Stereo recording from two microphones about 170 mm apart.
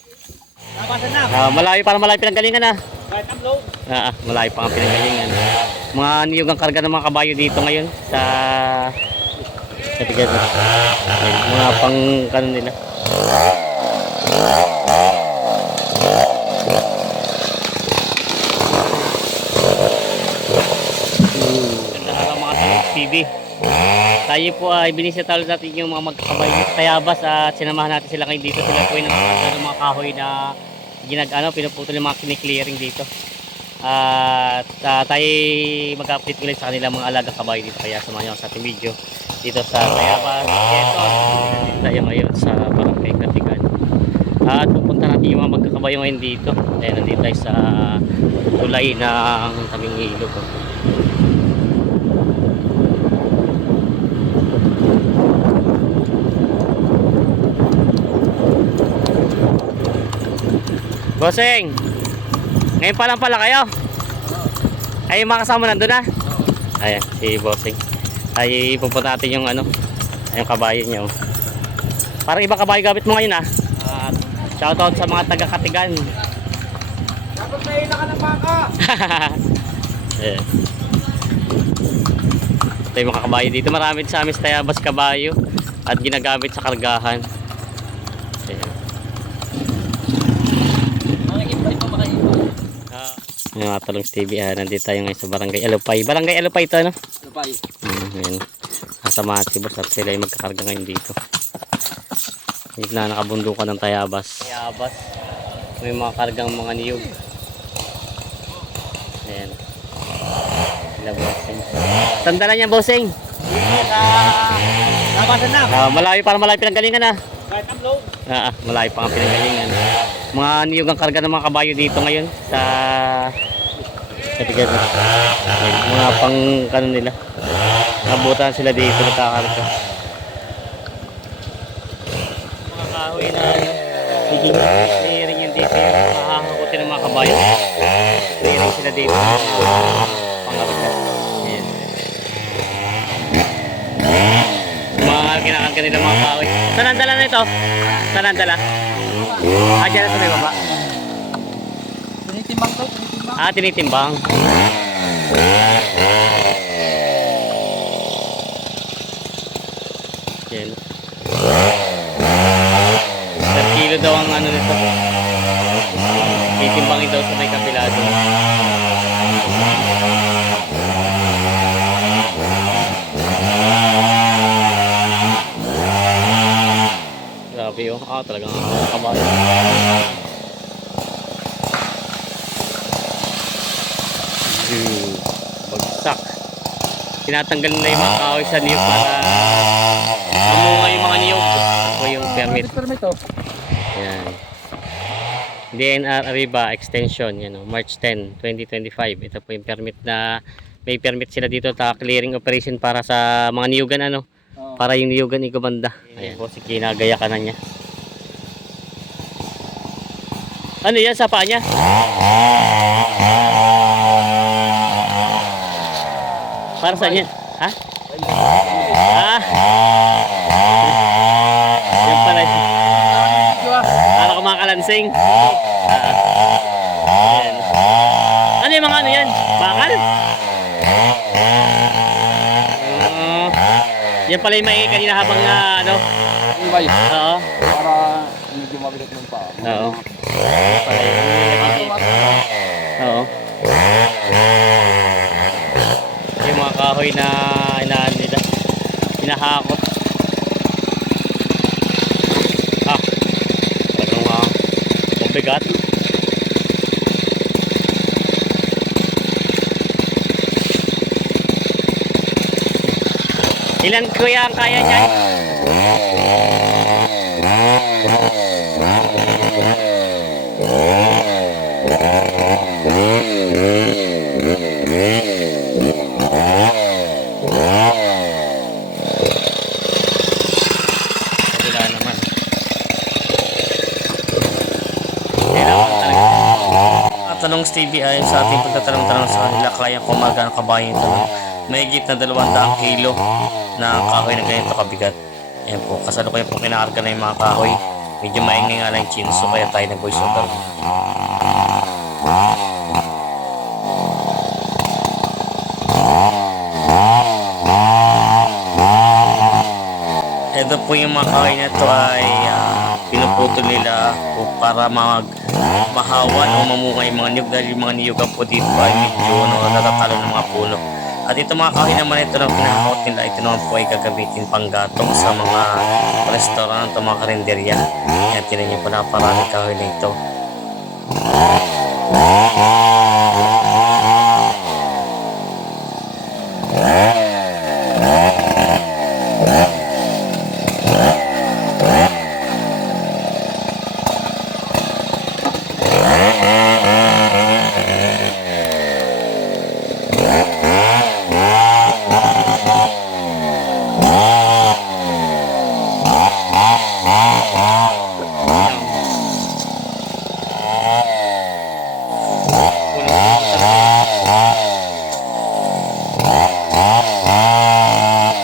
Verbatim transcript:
Uh, malayo para malayo pinanggalingan ah. Ah, malayo pa ang pinanggalingan. Mga niyog ang karga ng mga kabayo dito ngayon sa sa tigas na. Mga pang kanon nila. Ganda ka mga T V. Tayo po ay uh, binisita ulit natin yung mga magkakabayo Tayabas at sinamahan natin sila ngayon dito. Sila po ay nakakarga ng mga kahoy na ginag-ano, pinuputol yung mga kini-clearing dito. At uh, tayo mag-update ulit sa kanila mga alagang kabayo dito. Kaya samahan nyo sa ating video dito sa Tayabas. Ito, tayo ngayon sa Barangay Katigan. At pupunta natin yung mga magkakabayo ngayon dito. Ayan, nandito tayo sa tulay ng tabing ilog. Bossing, ngayon pa lang pala kayo? Ay, mga kasama nandun na? Ayan, si Bossing. Ay, pupunta natin yung ano, yung kabayo niyo. Parang iba kabayo gamit mo ngayon ah. At shoutout sa mga taga-Katigan. Dapat naila ka ng baka. Ayan. Ito yung mga kabayo dito. Marami sa amin sa Tayabas kabayo at ginagamit sa kargahan. Yung mga Talong T V, ah, nandito tayo ngayon sa Barangay Alupay. Barangay Alupay ito, ano? Alupay. Hmm, kasama si Boss at sila yung magkakarga ngayon dito. Dito na nakabundukan ng Tayabas. Tayabas. May mga kargang mga niyog. Ayan. Sila Bossing. Tanda na niya, Bossing. Uh, malayo para malayo pinanggalingan ah. Ah, malayo pa ang pinanggalingan. Mga niyog ang karga ng mga kabayo dito ngayon sa sa tigas na. Mga pang kanon nila. Nabutan sila dito nagkakarga. Mga kahoy na higing clearing yung dito. Makakakutin ng mga kabayo. Clearing sila dito. Pangarga. Ayan. Mga kinakarga nila mga kahoy. Saan ang dala na ito? Saan ang dala? Ah, dyan na sa may baba. Tinitimbang to, tinitimbang. Ah, tinitimbang. Yan. Per kilo daw ang ano nito. Titimbangin daw sa may kapilado. Grabe yun. Ah, talagang kabayo. Bagsak. Tinatanggal nila yung mga kahoy sa niyog para mamunga yung mga niyog. Ito yung permit. Permit oh. Ayan. D N R Arriba extension, yan o, March tenth, twenty twenty-five. Ito po yung permit na may permit sila dito ta clearing operation para sa mga niyugan, ano, oh. Para yung niyugan igabanda. Ayan po, si kinagaya ka na niya. Ano yan sa paa niya? Para saan yan? Ha? Ah! Yan pala. Para kumakalansing. Ah. Ayan. Ano yung mga ano yan? Bakal? Uh, yan pala yung maingay kanina habang uh, ano? Oo. Para medyo mabigat ng paa. Oo. Oo. Yung mga kahoy na inaan nila, hinahakot. Ah, talagang uh, mabigat. Ilan kuya ang kaya niya? Kabila naman. Tanong Stevie ay sa ating pagtatanong-tanong sa kanila, kaya kung magkano kabayan ito ng mahigit na dalawang daang kilo na kahoy na ganito kabigat. Ayan po, kasalukuyan po kinakarga na yung mga kahoy. Medyo maingay nga lang yung chinso, kaya tayo na voice over. Ito po yung mga kahoy na ito ay uh, pinuputol nila po para mag mahawan o mamungay yung mga niyog, dahil yung mga niyugan po dito ay medyo no, natatalo ng mga puno. At ito mga kahoy naman ito na pinahakot nila, ito naman po ay gagamitin panggatong sa mga restaurant o mga karinderya. Yan, tinan nyo po na parang kahoy na ito.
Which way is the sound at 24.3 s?
Centre (ahead or behind).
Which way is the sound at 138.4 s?
25° left (ahead or behind).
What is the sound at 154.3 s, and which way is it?
Chainsaw, 80° left.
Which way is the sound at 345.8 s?
75° left (ahead or behind).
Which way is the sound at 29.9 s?
Centre (ahead or behind).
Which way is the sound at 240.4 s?
70° left (ahead or behind).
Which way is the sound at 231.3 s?
70° left (ahead or behind).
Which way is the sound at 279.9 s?
55° left (ahead or behind).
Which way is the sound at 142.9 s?
45° right (ahead or behind).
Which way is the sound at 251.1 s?
80° left.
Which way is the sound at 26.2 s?
60° left (ahead or behind).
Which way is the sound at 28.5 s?
55° left (ahead or behind).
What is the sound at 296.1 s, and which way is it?
Speech, 15° left (ahead or behind).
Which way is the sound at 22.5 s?
65° left (ahead or behind).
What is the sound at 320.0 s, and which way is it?
Speech, 15° left (ahead or behind).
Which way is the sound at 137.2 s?
55° left (ahead or behind).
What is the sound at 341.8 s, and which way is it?
Chainsaw, 60° left (ahead or behind).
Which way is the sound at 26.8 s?
5° left (ahead or behind).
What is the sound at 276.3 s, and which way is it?
Chainsaw, 60° left (ahead or behind).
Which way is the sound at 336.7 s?
60° left (ahead or behind).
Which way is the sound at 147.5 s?
60° right (ahead or behind).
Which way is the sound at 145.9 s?
50° right (ahead or behind).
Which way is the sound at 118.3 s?
5° left (ahead or behind).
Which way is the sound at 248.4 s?
50° left (ahead or behind).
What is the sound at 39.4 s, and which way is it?
Speech, 50° left (ahead or behind).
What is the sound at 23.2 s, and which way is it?
Speech, 60° left (ahead or behind).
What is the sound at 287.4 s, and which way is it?
Speech, 15° left (ahead or behind).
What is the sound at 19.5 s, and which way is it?
Chainsaw, 15° right (ahead or behind).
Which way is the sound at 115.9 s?
10° left (ahead or behind).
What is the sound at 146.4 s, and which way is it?
Speech, 55° right (ahead or behind).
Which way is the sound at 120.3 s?
15° left (ahead or behind).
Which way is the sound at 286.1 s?
20° left (ahead or behind).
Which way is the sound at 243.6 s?
70° left (ahead or behind).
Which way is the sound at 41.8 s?
Centre (ahead or behind).